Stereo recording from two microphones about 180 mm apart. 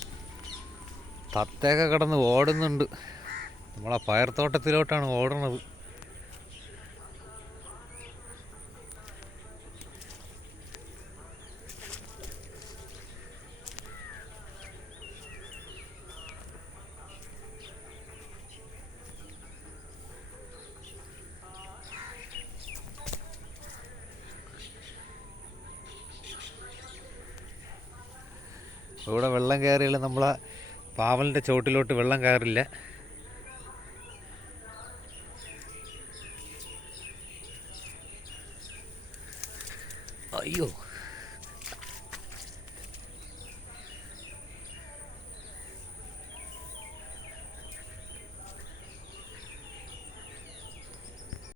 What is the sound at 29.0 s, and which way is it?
Speech, 15° right (ahead or behind).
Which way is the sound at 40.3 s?
20° right (ahead or behind).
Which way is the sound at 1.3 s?
20° right (ahead or behind).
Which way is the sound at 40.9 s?
20° right (ahead or behind).